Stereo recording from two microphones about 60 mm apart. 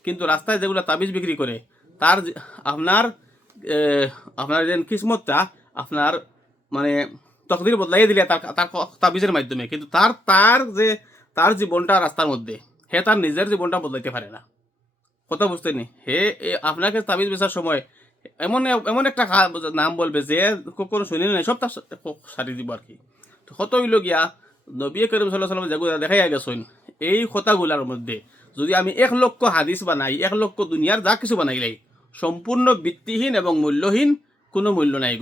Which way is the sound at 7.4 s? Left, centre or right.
Left.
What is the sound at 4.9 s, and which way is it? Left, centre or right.
Speech, left.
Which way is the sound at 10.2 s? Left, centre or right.
Left.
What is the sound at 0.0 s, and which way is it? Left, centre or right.
Speech, left.